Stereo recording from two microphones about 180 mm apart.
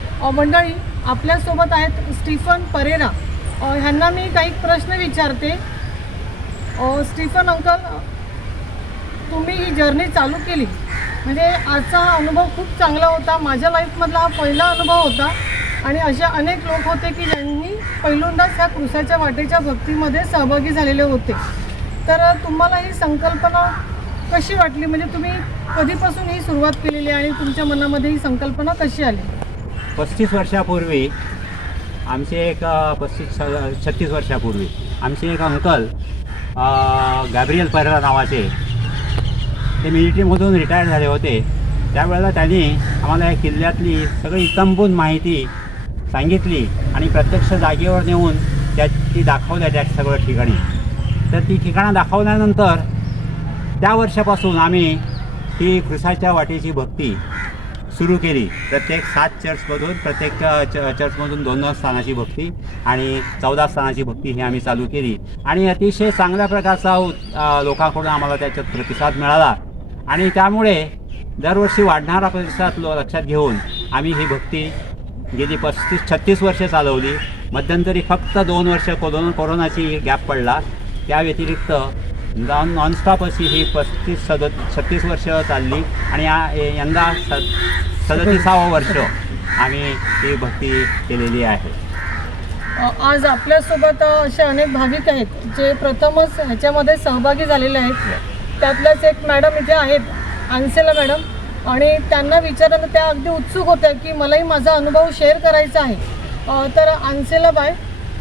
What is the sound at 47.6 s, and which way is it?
Speech, 10° right (ahead or behind).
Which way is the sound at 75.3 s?
5° left (ahead or behind).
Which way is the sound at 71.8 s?
5° left (ahead or behind).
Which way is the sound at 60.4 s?
40° left (ahead or behind).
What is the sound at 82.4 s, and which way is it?
Speech, 10° right (ahead or behind).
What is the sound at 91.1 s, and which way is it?
Speech, 25° left (ahead or behind).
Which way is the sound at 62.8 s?
15° left (ahead or behind).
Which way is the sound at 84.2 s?
10° right (ahead or behind).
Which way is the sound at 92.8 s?
55° left (ahead or behind).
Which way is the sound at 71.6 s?
25° left (ahead or behind).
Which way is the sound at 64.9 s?
5° left (ahead or behind).